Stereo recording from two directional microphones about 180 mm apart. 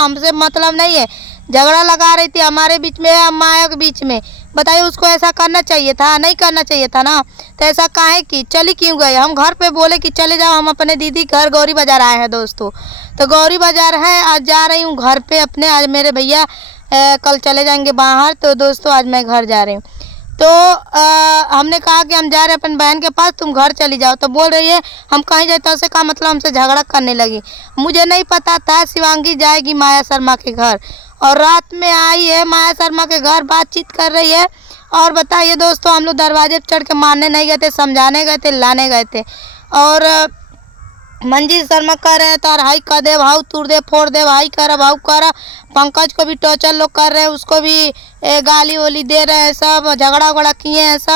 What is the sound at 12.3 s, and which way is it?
Speech, 30° right (ahead or behind).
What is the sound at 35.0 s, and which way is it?
Speech, 10° right (ahead or behind).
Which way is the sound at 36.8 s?
15° right (ahead or behind).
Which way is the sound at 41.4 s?
20° right (ahead or behind).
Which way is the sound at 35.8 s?
30° right (ahead or behind).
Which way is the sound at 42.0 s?
40° right (ahead or behind).